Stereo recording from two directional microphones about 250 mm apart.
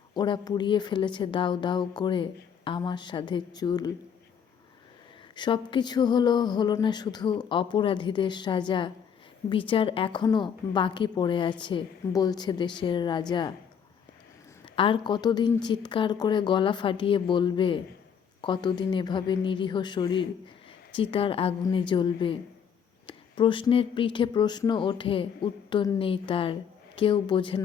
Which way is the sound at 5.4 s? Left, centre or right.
Centre.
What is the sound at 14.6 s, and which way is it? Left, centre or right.
Speech, centre.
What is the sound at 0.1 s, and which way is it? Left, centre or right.
Speech, centre.